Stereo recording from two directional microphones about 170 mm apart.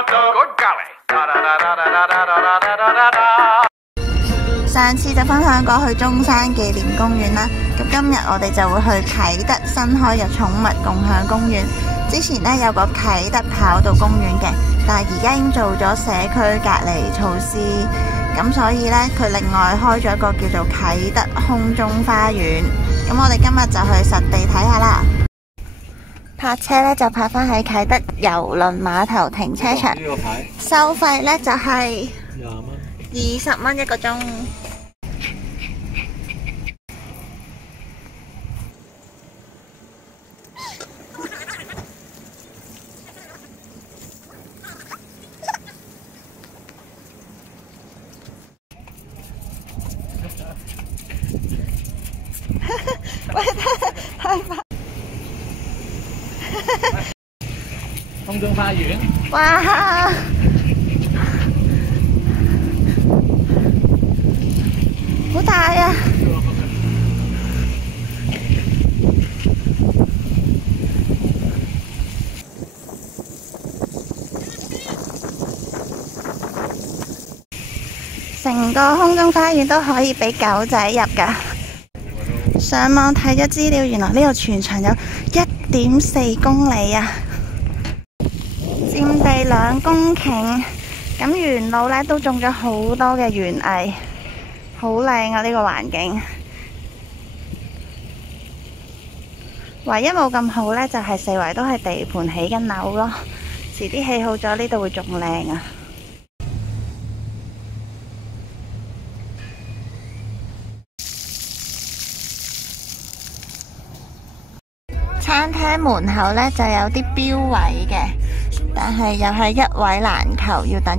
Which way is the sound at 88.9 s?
10° right (ahead or behind).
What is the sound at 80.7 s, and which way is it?
Speech, 5° right (ahead or behind).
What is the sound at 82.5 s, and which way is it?
Speech, 5° right (ahead or behind).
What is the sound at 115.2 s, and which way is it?
Speech, 10° right (ahead or behind).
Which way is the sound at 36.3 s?
35° right (ahead or behind).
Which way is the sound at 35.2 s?
35° right (ahead or behind).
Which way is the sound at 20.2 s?
15° right (ahead or behind).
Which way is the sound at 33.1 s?
Centre (ahead or behind).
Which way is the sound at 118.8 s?
25° right (ahead or behind).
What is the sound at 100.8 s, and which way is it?
Speech, 10° right (ahead or behind).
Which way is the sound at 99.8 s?
5° right (ahead or behind).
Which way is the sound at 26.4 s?
15° right (ahead or behind).